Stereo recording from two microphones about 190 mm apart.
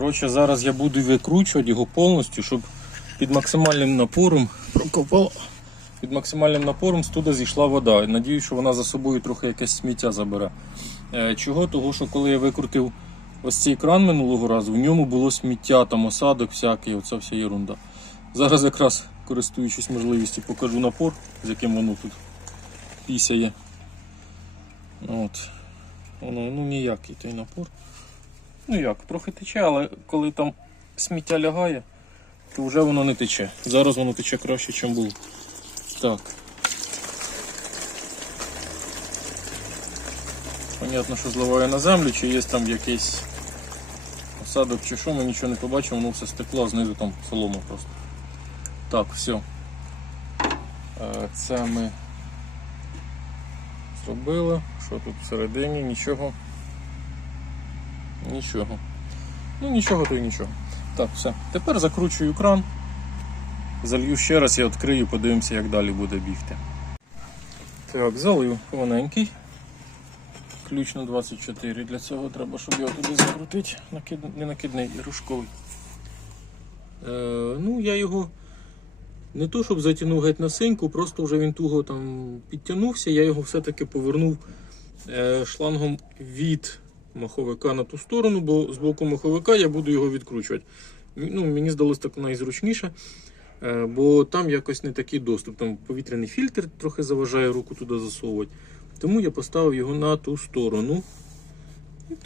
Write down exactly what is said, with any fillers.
Коротше, зараз я буду викручувати його повністю, щоб під максимальним напором прокопало. Під максимальним напором туди зійшла вода. Надіюсь, що вона за собою трохи якесь сміття забере. Чого? Того, що коли я викрутив ось цей кран минулого разу, в ньому було сміття, там осадок всякий, оця вся ерунда. Зараз якраз, користуючись можливістю, покажу напор, з яким воно тут пісяє. От. Воно, ну ніякий той напор. Ну як, трохи тече, але коли там сміття лягає, то вже воно не тече. Зараз воно тече краще, ніж було. Так. Понятно, що зливаю на землю, чи є там якийсь осадок чи що, ми нічого не побачимо, воно все стекло, знизу там солома просто. Так, все. Це ми зробили. Що тут всередині? Нічого. Нічого. Ну нічого, то й нічого. Так, все. Тепер закручую кран. Залью ще раз і відкрию, подивимося, як далі буде бігти. Так, залив повненький. Ключ на двадцять чотири. Для цього треба, щоб його туди закрутити. Накид... Не накидний, а рушковий. Е, ну, я його не то, щоб затягнув геть на синьку, просто вже він туго там підтягнувся. Я його все-таки повернув е, шлангом від маховика на ту сторону, бо з боку маховика я буду його відкручувати. Ну, мені здалося так найзручніше. Бо там якось не такий доступ, там повітряний фільтр трохи заважає руку туди засовувати. Тому я поставив його на ту сторону.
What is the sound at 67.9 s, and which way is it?
Speech, 15° right (ahead or behind).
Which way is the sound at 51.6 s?
20° right (ahead or behind).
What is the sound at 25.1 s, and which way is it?
Speech, 30° right (ahead or behind).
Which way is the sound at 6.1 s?
20° right (ahead or behind).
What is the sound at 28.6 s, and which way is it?
Speech, 10° right (ahead or behind).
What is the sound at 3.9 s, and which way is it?
Speech, 50° right (ahead or behind).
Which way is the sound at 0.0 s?
10° right (ahead or behind).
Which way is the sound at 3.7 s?
35° right (ahead or behind).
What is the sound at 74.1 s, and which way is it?
Speech, 10° right (ahead or behind).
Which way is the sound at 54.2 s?
25° right (ahead or behind).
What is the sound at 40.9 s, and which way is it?
Speech, 25° right (ahead or behind).